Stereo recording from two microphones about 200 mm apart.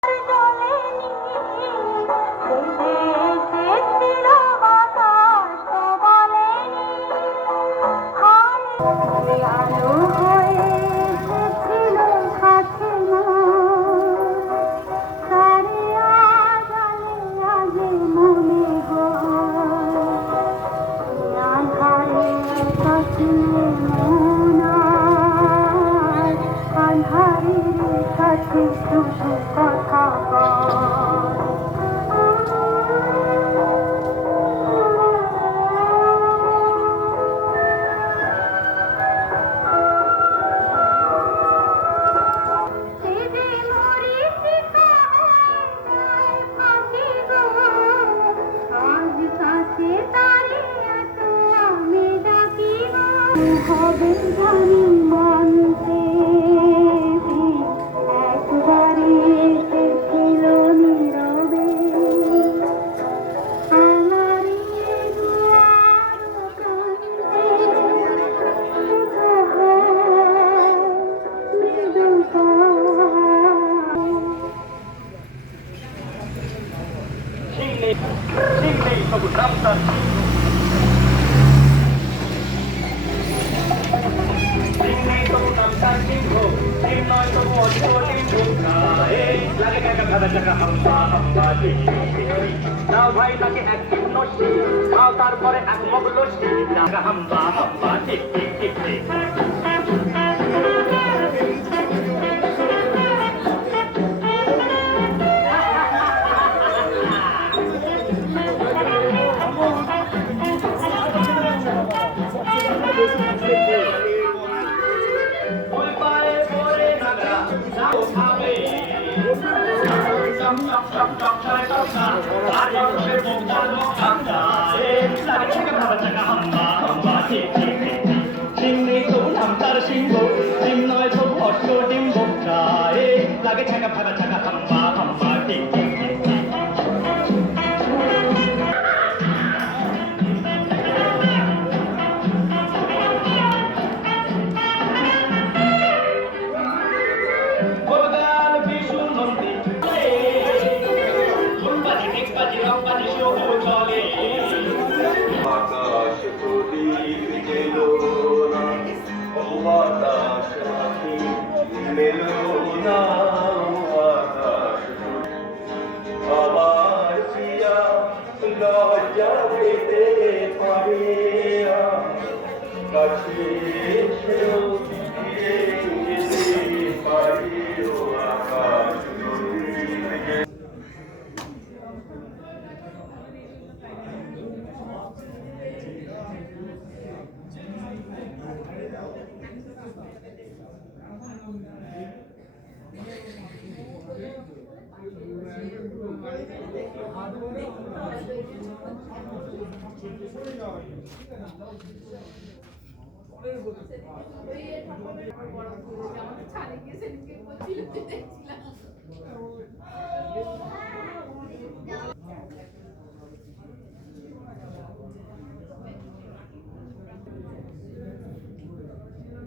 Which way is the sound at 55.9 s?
30° right (ahead or behind).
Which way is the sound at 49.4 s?
50° right (ahead or behind).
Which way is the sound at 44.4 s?
45° right (ahead or behind).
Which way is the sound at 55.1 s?
25° right (ahead or behind).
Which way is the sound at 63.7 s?
55° right (ahead or behind).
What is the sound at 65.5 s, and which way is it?
Civil defense siren, 55° right (ahead or behind).